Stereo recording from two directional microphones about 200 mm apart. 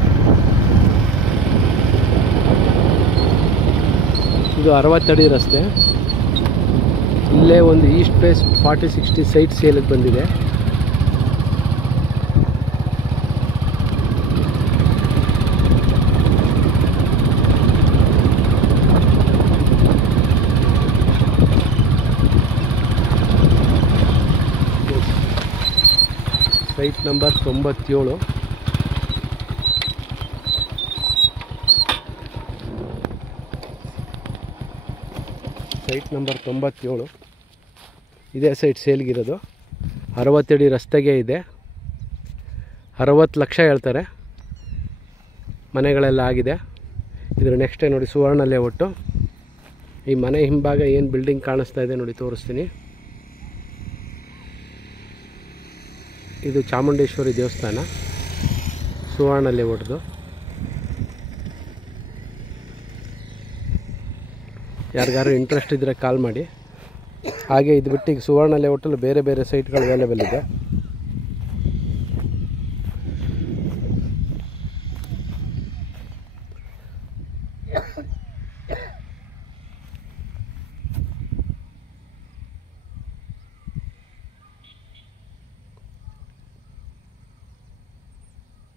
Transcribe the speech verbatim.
ಇದು ಅರವತ್ತು ಅಡಿ ರಸ್ತೆ. ಇಲ್ಲೇ ಒಂದು East face forty sixty site ಸೇಲಿಗೆ ಬಂದಿದೆ. ಸೈಟ್ ನಂಬರ್ ತೊಂಬತ್ತೇಳು. ಸೈಟ್ ನಂಬರ್ ತೊಂಬತ್ತೇಳು ಇದೇ ಸೈಟ್ ಸೇಲ್ಗಿರೋದು. ಅರವತ್ತಡಿ ರಸ್ತೆಗೆ ಇದೆ. ಅರವತ್ತು ಲಕ್ಷ ಹೇಳ್ತಾರೆ. ಮನೆಗಳೆಲ್ಲ ಆಗಿದೆ. ಇದ್ರ ನೆಕ್ಸ್ಟೇ ನೋಡಿ ಸುವರ್ಣ ಲೇಔಟು. ಈ ಮನೆ ಹಿಂಭಾಗ ಏನು ಬಿಲ್ಡಿಂಗ್ ಕಾಣಿಸ್ತಾ ಇದೆ ನೋಡಿ ತೋರಿಸ್ತೀನಿ. ಇದು ಚಾಮುಂಡೇಶ್ವರಿ ದೇವಸ್ಥಾನ, ಸುವರ್ಣ ಲೇಔಟ್ದು. ಯಾರಿಗಾರು ಇಂಟ್ರೆಸ್ಟ್ ಇದ್ದರೆ ಕಾಲ್ ಮಾಡಿ. ಹಾಗೆ ಇದು ಬಿಟ್ಟು ಈಗ ಸುವರ್ಣ ಲೇಔಟಲ್ಲಿ ಬೇರೆ ಬೇರೆ ಸೈಟ್ಗಳು ಅವೈಲೇಬಲ್ ಇದೆ.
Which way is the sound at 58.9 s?
20° left (ahead or behind).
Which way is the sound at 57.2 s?
60° left (ahead or behind).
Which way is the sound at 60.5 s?
15° right (ahead or behind).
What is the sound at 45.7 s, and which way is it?
Speech, 5° left (ahead or behind).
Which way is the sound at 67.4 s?
5° left (ahead or behind).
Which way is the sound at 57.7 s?
60° left (ahead or behind).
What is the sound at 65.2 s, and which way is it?
Speech, 10° left (ahead or behind).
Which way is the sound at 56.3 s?
55° left (ahead or behind).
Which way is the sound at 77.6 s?
50° right (ahead or behind).